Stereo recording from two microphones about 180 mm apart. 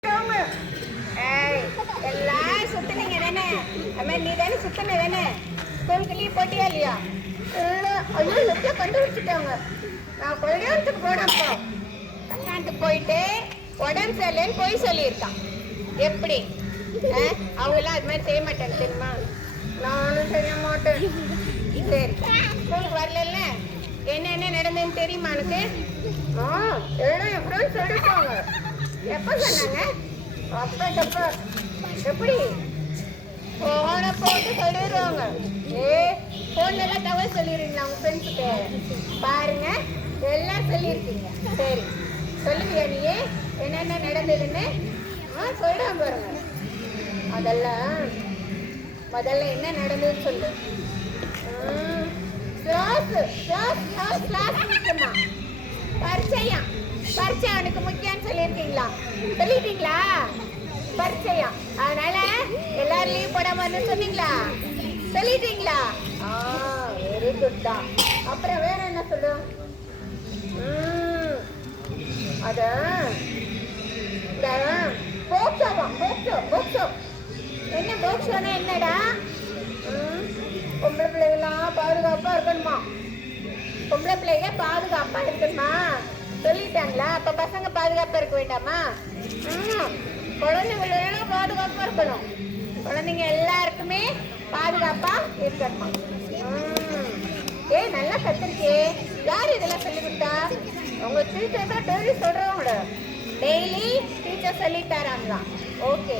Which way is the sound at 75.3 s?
5° left (ahead or behind).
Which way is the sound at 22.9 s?
Centre (ahead or behind).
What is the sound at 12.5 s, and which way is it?
Speech, centre (ahead or behind).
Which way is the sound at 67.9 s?
40° right (ahead or behind).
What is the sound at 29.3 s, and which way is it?
Speech, 15° left (ahead or behind).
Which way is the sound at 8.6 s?
Centre (ahead or behind).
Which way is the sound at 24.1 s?
Centre (ahead or behind).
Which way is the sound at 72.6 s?
5° left (ahead or behind).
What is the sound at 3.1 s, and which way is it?
Children playing, 5° left (ahead or behind).